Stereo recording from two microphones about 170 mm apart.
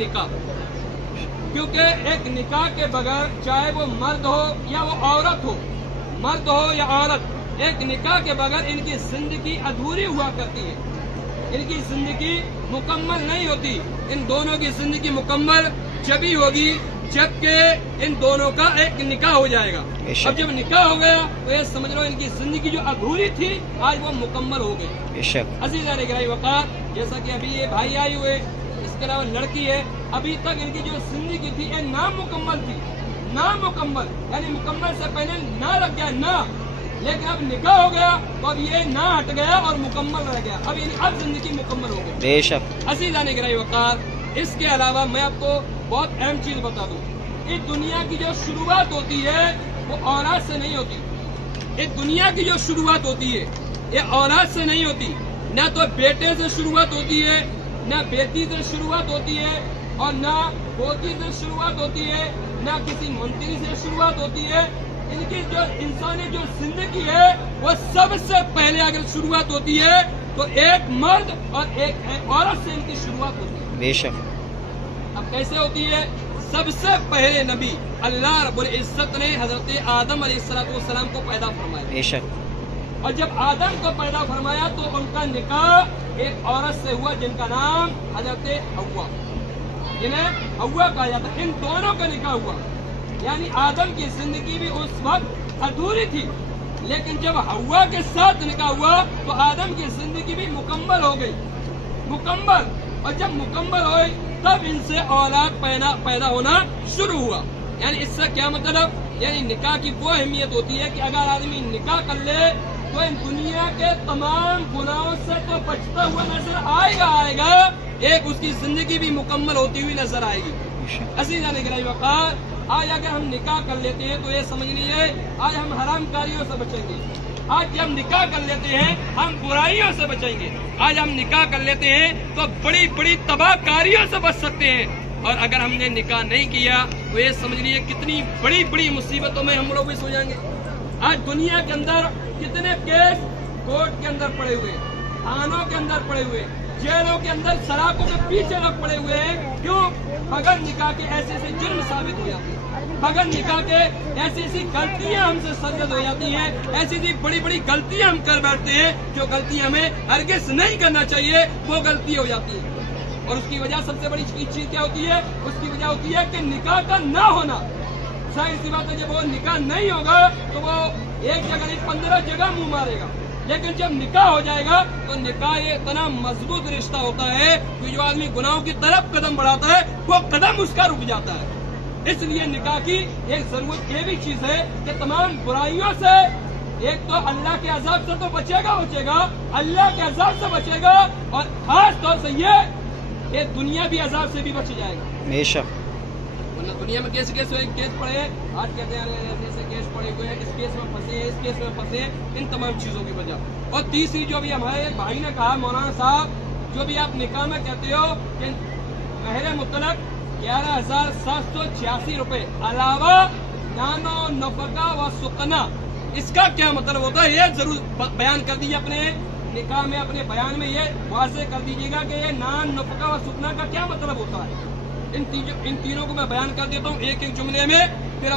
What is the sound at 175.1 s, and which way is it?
A man's voice, 35° left (ahead or behind).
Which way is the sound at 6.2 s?
30° left (ahead or behind).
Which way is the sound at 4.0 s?
30° left (ahead or behind).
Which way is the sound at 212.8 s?
5° left (ahead or behind).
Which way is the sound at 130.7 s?
Centre (ahead or behind).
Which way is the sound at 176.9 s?
35° left (ahead or behind).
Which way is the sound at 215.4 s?
40° left (ahead or behind).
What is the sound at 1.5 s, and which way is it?
A man's voice, 30° left (ahead or behind).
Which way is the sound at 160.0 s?
35° left (ahead or behind).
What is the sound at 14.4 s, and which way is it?
A man's voice, 30° left (ahead or behind).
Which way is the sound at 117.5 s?
40° left (ahead or behind).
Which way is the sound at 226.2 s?
35° left (ahead or behind).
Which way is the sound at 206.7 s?
40° left (ahead or behind).